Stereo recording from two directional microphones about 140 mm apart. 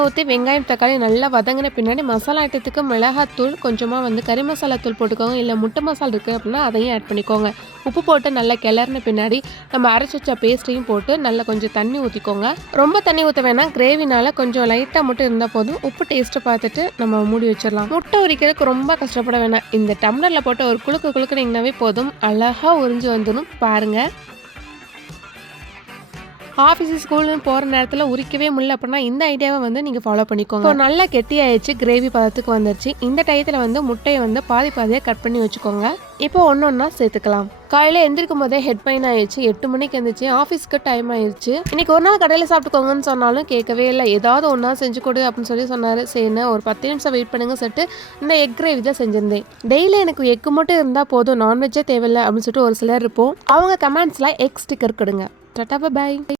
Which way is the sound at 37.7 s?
40° right (ahead or behind).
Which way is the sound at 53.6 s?
30° right (ahead or behind).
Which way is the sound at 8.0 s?
30° right (ahead or behind).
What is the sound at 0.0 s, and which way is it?
A woman's voice, 40° right (ahead or behind).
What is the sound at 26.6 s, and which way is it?
A woman's voice, 40° right (ahead or behind).